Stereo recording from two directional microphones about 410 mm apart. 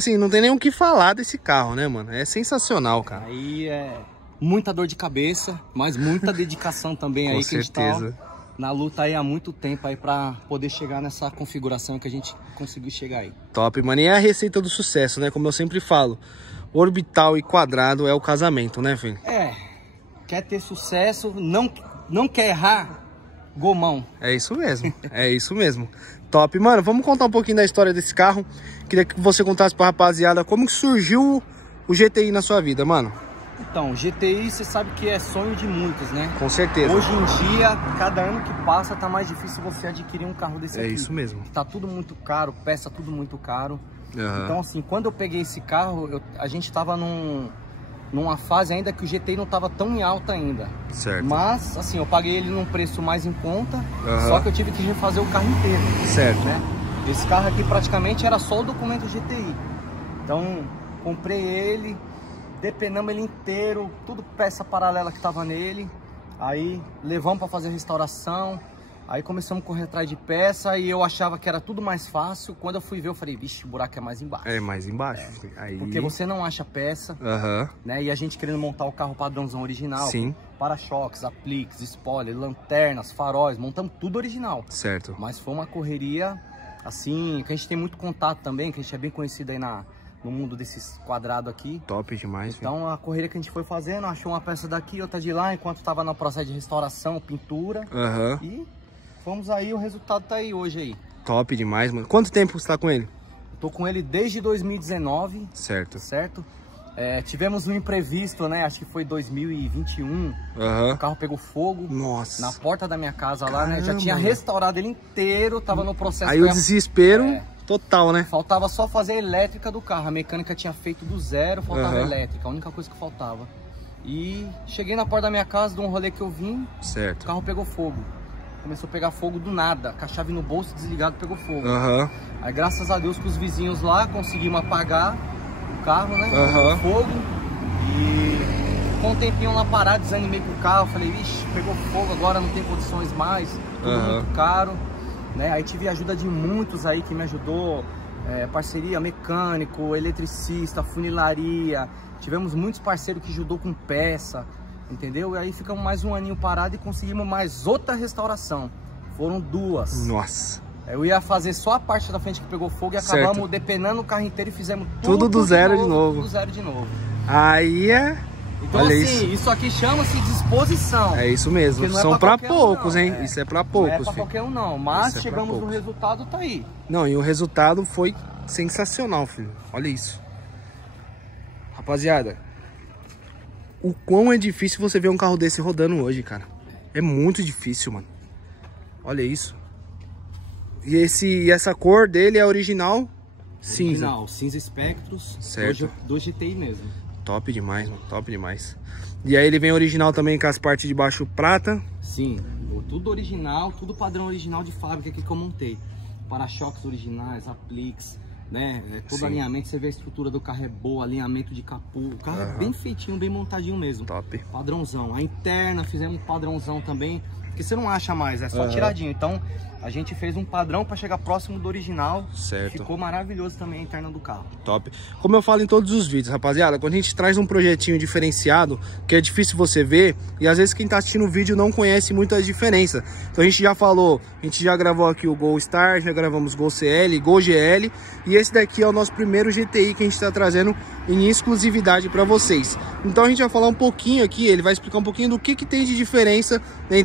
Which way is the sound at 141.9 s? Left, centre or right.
Right.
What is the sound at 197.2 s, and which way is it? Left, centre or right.
A man's voice, centre.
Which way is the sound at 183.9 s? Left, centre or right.
Centre.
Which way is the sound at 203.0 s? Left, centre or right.
Centre.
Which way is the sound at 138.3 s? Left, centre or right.
Right.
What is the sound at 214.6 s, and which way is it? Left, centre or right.
Speech, centre.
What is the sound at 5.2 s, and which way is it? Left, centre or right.
Speech, right.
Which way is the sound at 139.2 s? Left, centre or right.
Centre.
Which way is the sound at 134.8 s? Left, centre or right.
Centre.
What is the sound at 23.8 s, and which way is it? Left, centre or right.
Speech, right.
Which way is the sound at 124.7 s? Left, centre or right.
Centre.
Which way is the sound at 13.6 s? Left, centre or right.
Centre.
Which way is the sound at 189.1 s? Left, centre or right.
Centre.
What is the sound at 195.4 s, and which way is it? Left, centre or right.
A man's voice, centre.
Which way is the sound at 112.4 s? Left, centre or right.
Centre.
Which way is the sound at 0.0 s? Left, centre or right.
Centre.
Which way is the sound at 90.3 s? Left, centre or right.
Centre.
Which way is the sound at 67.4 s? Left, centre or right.
Centre.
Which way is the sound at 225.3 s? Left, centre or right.
Centre.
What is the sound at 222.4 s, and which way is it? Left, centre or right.
Speech, centre.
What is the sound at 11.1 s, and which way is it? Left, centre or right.
Speech, right.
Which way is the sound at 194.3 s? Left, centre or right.
Centre.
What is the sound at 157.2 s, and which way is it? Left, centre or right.
Speech, centre.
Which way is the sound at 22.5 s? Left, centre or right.
Centre.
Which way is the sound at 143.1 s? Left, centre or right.
Centre.